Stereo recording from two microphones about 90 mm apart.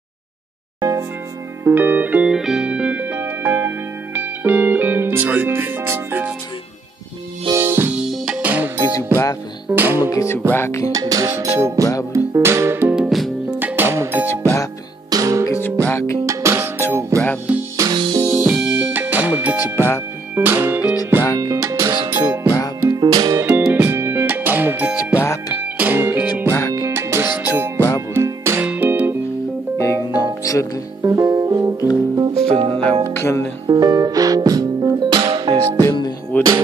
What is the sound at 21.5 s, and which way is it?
Music, 45° right (ahead or behind).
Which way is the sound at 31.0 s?
40° right (ahead or behind).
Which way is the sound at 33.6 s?
45° right (ahead or behind).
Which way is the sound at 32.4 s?
90° right.